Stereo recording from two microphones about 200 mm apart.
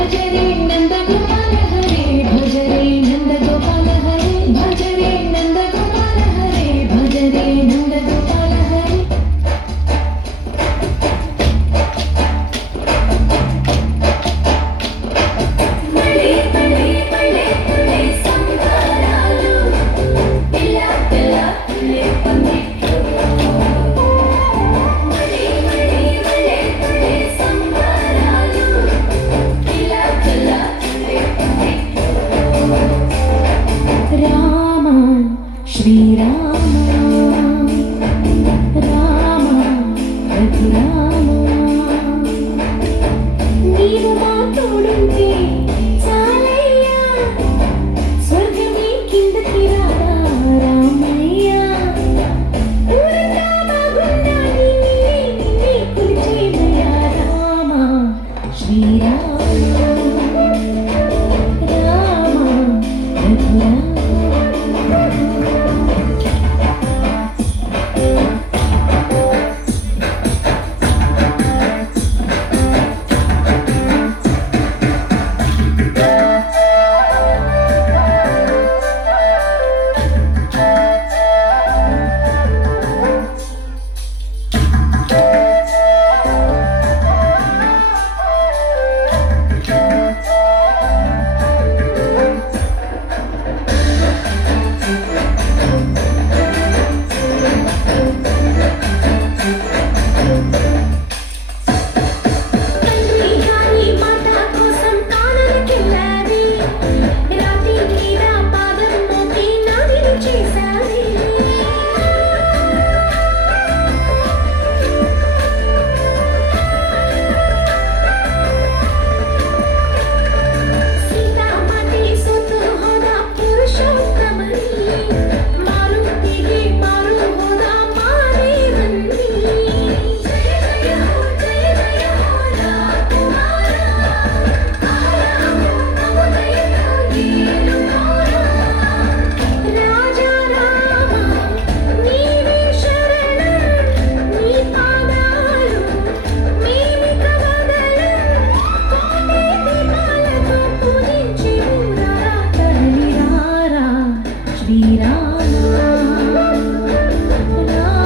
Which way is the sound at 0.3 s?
25° left (ahead or behind).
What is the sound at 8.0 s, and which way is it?
Music, 45° left (ahead or behind).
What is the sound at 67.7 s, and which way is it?
Music, 30° left (ahead or behind).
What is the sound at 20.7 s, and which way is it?
Music, 30° left (ahead or behind).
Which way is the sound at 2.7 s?
45° left (ahead or behind).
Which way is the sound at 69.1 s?
50° left (ahead or behind).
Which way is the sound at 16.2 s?
40° left (ahead or behind).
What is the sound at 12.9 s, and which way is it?
Music, 30° left (ahead or behind).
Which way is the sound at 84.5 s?
55° left (ahead or behind).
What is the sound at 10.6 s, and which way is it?
Music, 45° left (ahead or behind).